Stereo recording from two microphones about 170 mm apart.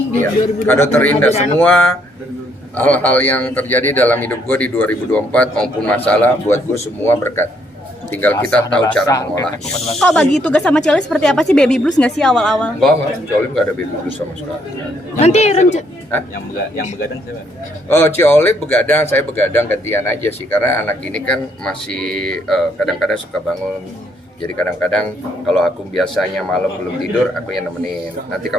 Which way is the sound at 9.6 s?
40° left (ahead or behind).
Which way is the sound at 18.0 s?
15° left (ahead or behind).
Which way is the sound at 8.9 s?
20° left (ahead or behind).